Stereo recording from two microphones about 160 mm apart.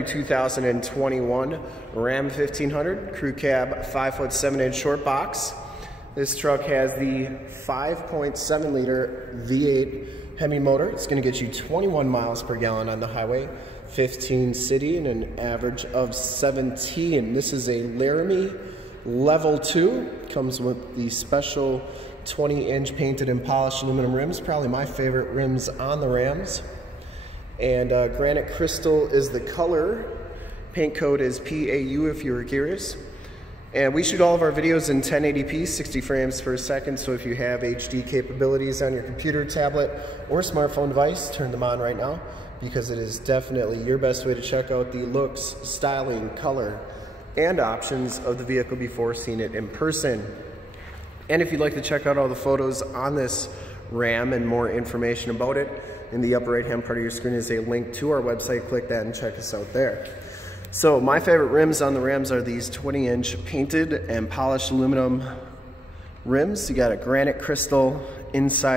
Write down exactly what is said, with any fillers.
two thousand twenty-one Ram fifteen hundred crew cab five foot seven inch short box. This truck has the five point seven liter V eight Hemi motor. It's going to get you twenty-one miles per gallon on the highway, fifteen city, and an average of seventeen. This is a Laramie Level two. Comes with the special twenty inch painted and polished aluminum rims, probably my favorite rims on the Rams. And uh, granite crystal is the color. Paint code is P A U if you were curious. And we shoot all of our videos in ten eighty p, sixty frames per second, so if you have H D capabilities on your computer, tablet, or smartphone device, turn them on right now, because it is definitely your best way to check out the looks, styling, color, and options of the vehicle before seeing it in person. And if you'd like to check out all the photos on this Ram and more information about it, in the upper right hand part of your screen is a link to our website. Click that and check us out there. So my favorite rims on the Rams are these twenty inch painted and polished aluminum rims. You got a granite crystal inside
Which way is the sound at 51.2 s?
10° right (ahead or behind).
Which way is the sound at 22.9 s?
40° right (ahead or behind).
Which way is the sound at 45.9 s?
35° right (ahead or behind).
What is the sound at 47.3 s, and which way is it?
A man's voice, 15° right (ahead or behind).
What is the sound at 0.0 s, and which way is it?
A man's voice, 10° left (ahead or behind).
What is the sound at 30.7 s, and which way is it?
A man's voice, 5° right (ahead or behind).